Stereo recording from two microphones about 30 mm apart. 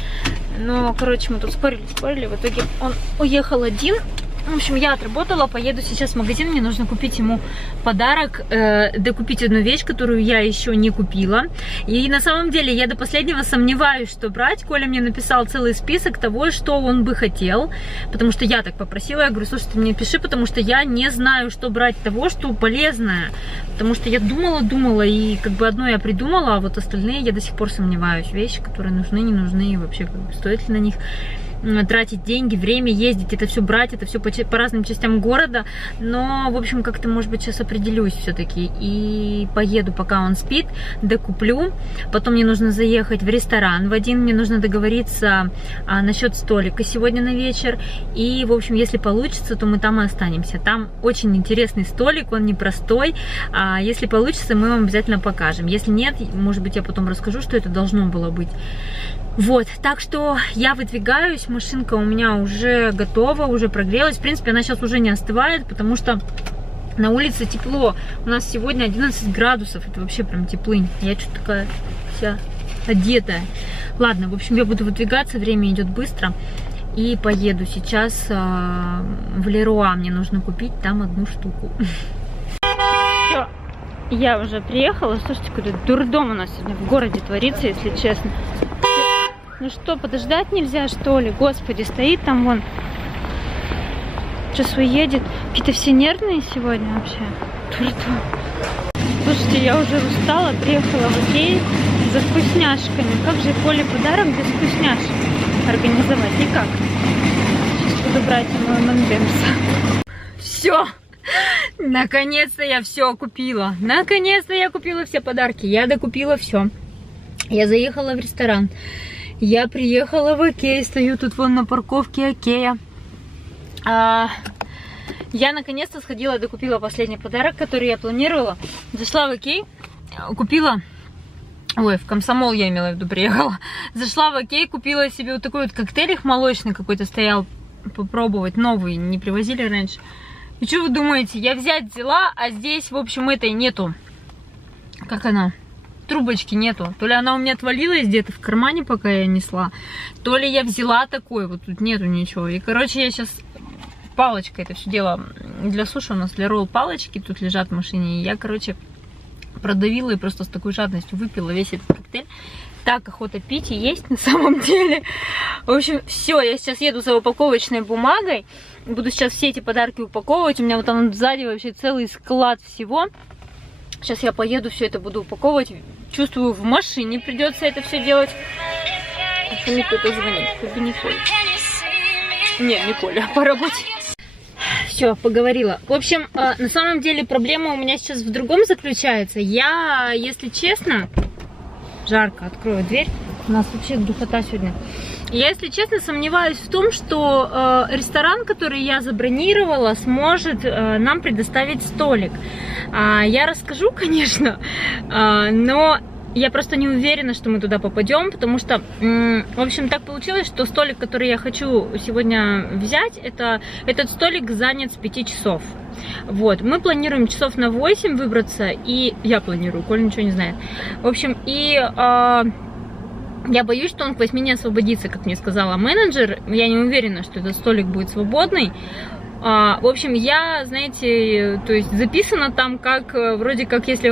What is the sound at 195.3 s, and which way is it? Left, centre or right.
Speech, centre.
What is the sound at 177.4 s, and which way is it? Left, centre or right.
A woman's voice, right.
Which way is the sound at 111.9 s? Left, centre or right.
Centre.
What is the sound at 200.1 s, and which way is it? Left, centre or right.
A woman's voice, centre.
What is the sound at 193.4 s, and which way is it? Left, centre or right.
Speech, right.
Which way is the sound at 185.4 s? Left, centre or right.
Centre.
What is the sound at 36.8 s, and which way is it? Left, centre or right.
Speech, right.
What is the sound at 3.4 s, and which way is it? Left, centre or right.
Speech, centre.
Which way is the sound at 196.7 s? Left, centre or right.
Centre.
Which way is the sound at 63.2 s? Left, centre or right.
Centre.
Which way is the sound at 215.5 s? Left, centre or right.
Centre.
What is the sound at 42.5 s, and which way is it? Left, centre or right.
Speech, right.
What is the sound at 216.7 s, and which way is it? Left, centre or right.
Speech, right.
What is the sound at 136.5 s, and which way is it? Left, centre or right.
Speech, centre.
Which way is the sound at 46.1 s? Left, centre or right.
Right.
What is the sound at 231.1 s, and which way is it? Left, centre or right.
Speech, centre.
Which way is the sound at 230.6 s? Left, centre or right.
Right.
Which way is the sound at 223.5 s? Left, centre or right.
Centre.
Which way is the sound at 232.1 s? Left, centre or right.
Right.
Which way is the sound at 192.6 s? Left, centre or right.
Right.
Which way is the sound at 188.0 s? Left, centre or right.
Right.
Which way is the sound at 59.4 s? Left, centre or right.
Centre.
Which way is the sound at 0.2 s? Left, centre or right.
Right.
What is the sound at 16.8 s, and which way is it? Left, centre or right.
Speech, centre.